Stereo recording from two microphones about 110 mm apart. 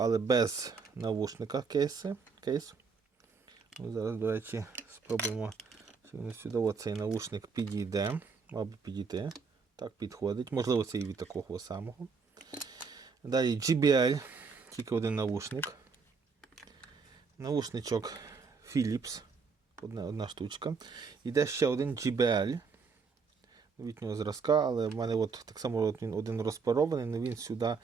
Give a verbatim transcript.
але без навушника кейси. кейс. Ось зараз, до речі, спробуємо, сюди оцей навушник підійде, або підійти. Так, підходить. Можливо, це і від такого самого. Далі джей бі ел, тільки один навушник. Навушничок Philips, одна, одна штучка. Іде ще один джей бі ел. Новітнього зразка, але в мене от так само він один розпарований, але він сюди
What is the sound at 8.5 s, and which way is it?
Speech, 35° right (ahead or behind).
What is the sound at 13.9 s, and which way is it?
Speech, 35° right (ahead or behind).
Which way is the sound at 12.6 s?
35° right (ahead or behind).